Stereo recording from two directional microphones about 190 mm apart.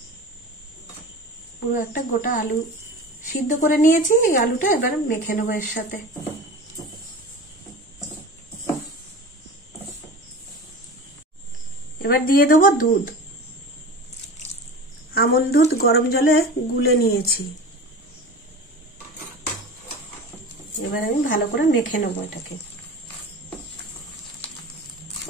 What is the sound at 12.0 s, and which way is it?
A woman's voice, 50° left (ahead or behind).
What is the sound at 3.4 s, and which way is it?
A woman's voice, 40° left (ahead or behind).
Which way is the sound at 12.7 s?
45° left (ahead or behind).